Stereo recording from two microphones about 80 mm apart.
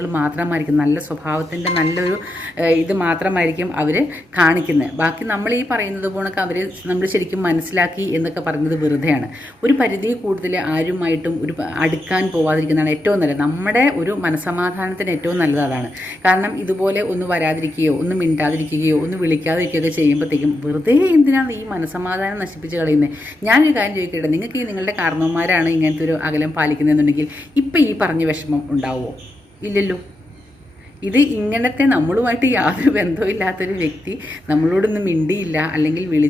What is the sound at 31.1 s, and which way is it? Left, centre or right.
A woman's voice, right.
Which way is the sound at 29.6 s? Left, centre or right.
Right.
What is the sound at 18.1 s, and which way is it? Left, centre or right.
A woman's voice, right.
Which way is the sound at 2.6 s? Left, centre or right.
Centre.